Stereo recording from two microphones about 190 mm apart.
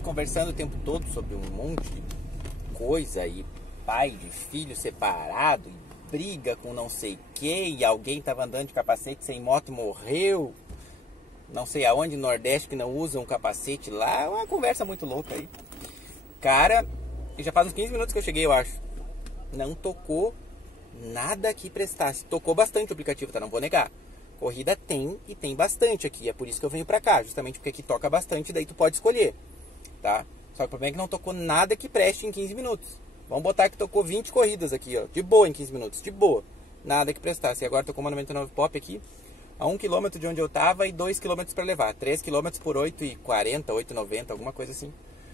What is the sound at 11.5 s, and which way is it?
Speech, 15° left (ahead or behind).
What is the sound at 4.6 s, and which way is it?
Speech, 15° left (ahead or behind).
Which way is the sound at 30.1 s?
10° left (ahead or behind).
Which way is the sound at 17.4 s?
10° left (ahead or behind).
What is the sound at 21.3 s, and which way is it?
Speech, 15° left (ahead or behind).